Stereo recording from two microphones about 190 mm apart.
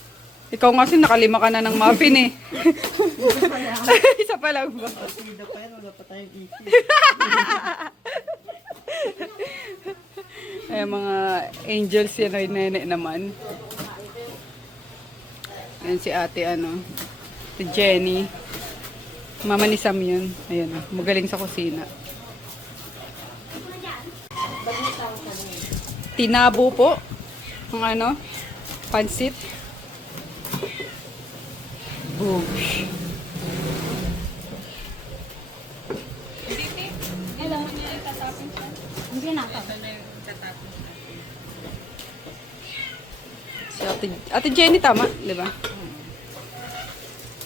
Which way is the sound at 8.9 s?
10° right (ahead or behind).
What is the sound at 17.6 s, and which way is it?
Speech, 10° right (ahead or behind).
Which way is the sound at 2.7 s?
25° right (ahead or behind).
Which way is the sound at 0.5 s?
5° right (ahead or behind).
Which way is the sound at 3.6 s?
5° right (ahead or behind).